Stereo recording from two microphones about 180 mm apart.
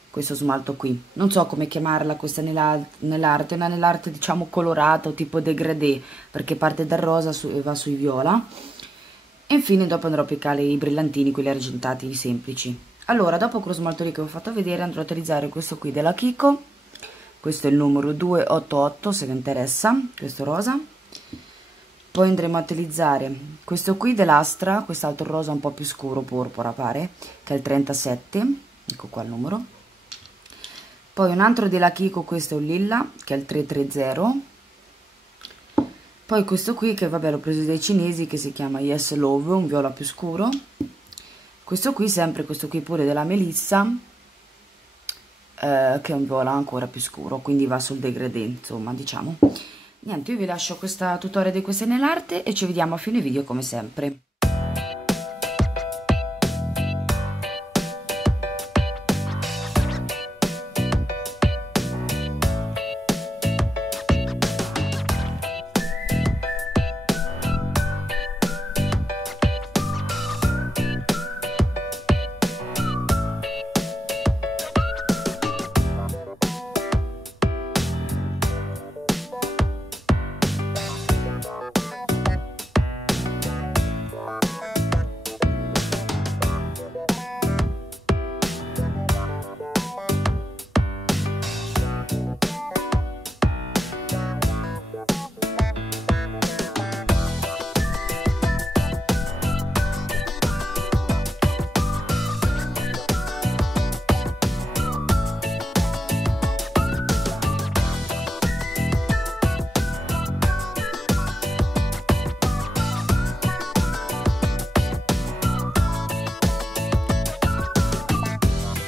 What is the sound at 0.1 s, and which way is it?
Speech, 15° right (ahead or behind).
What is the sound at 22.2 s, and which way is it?
Speech, 20° right (ahead or behind).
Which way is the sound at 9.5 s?
20° right (ahead or behind).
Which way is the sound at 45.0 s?
15° right (ahead or behind).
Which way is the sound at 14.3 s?
5° right (ahead or behind).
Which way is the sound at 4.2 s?
10° right (ahead or behind).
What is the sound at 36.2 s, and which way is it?
Speech, 20° right (ahead or behind).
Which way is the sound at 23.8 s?
15° right (ahead or behind).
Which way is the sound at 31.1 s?
20° right (ahead or behind).